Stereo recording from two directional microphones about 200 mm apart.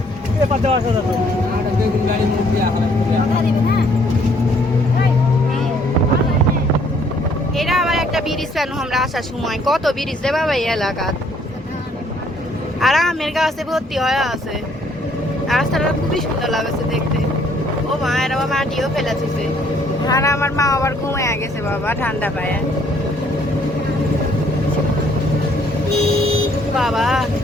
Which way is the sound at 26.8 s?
Centre (ahead or behind).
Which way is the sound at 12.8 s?
Centre (ahead or behind).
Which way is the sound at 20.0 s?
15° left (ahead or behind).